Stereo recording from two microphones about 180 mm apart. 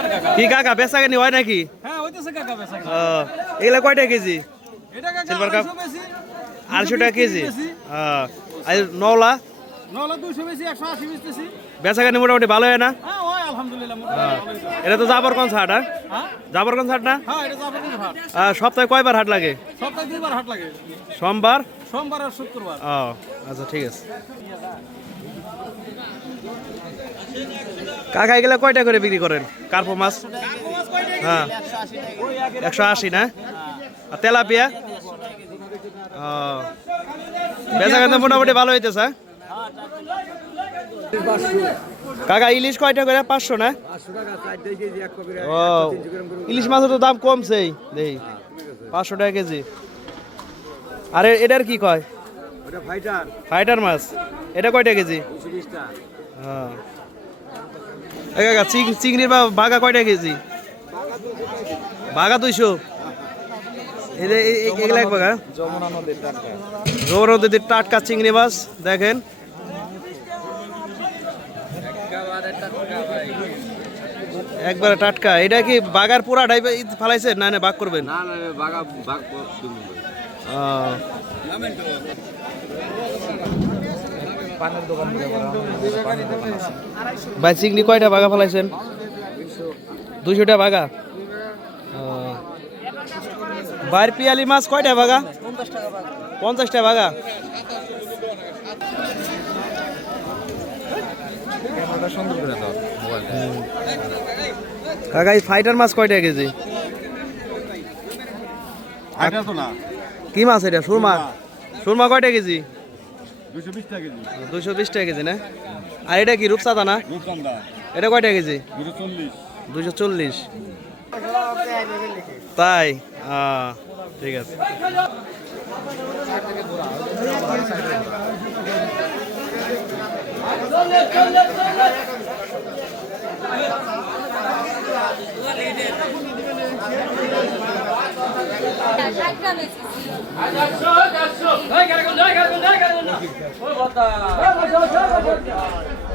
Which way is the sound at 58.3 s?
Centre (ahead or behind).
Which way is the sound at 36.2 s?
Centre (ahead or behind).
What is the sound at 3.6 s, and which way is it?
A man's voice, 15° right (ahead or behind).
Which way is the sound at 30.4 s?
80° right.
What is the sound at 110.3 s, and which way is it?
Speech, 15° right (ahead or behind).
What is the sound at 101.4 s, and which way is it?
Chatter, 35° left (ahead or behind).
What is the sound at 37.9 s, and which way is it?
A man's voice, centre (ahead or behind).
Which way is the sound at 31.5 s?
20° right (ahead or behind).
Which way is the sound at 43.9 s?
55° right (ahead or behind).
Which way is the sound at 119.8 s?
5° right (ahead or behind).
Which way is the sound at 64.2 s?
15° right (ahead or behind).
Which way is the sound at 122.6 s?
5° right (ahead or behind).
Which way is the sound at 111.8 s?
5° right (ahead or behind).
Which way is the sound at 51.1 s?
5° right (ahead or behind).